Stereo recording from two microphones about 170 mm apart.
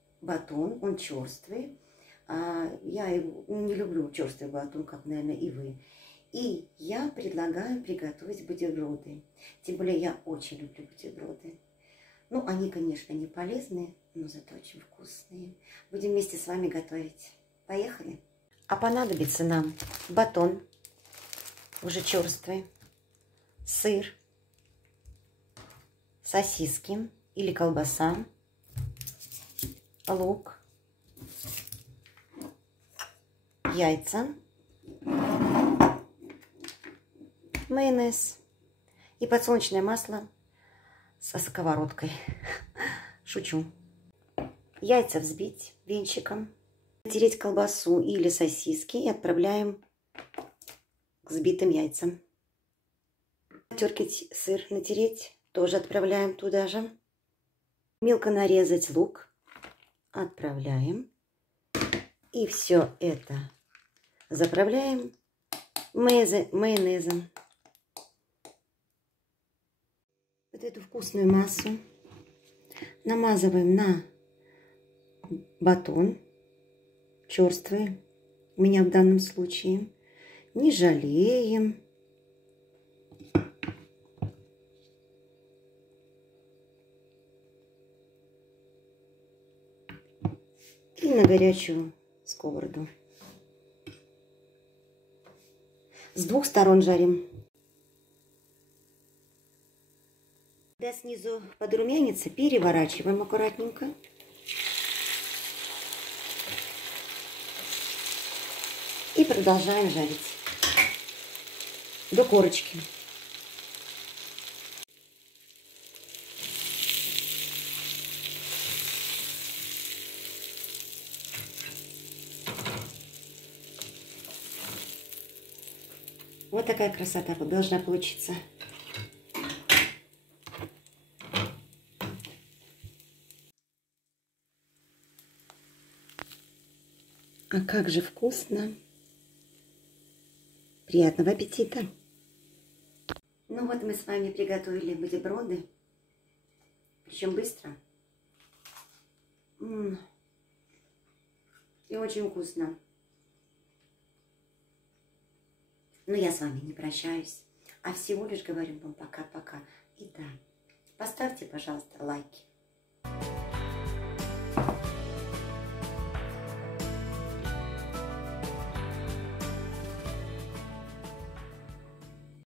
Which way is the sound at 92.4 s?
50° left (ahead or behind).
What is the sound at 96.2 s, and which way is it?
Speech, 35° left (ahead or behind).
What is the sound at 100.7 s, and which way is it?
Speech, 55° left (ahead or behind).